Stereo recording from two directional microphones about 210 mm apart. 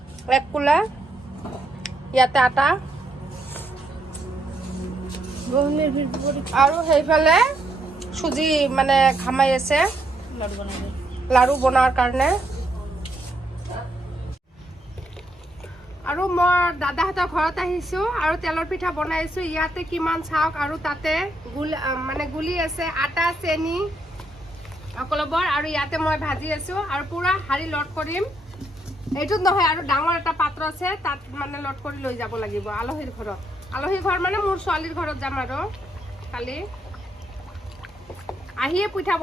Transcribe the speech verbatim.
এক কুলা ইয়াতে আটা আৰু সেইফালে সুজি মানে ঘামাই আছে লাড়ু বনোৱাৰ কাৰণে আৰু মই দাদাহঁতৰ ঘৰত আহিছোঁ আৰু তেলৰ পিঠা বনাইছোঁ ইয়াতে কিমান চাওক আৰু তাতে গুল মানে গুলি আছে আটা চেনি সকলোবোৰ আৰু ইয়াতে মই ভাজি আছোঁ আৰু পুৰা হাৰি লট কৰিম এইটোত নহয় আৰু ডাঙৰ এটা পাত্ৰ আছে তাত মানে লট কৰি লৈ যাব লাগিব আলহীৰ ঘৰত আলহীৰ ঘৰ মানে মোৰ ছোৱালীৰ ঘৰত যাম আৰু কালি আহিয়ে পিঠা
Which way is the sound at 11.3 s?
5° left (ahead or behind).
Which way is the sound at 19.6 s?
5° left (ahead or behind).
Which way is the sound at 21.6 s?
20° right (ahead or behind).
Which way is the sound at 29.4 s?
15° left (ahead or behind).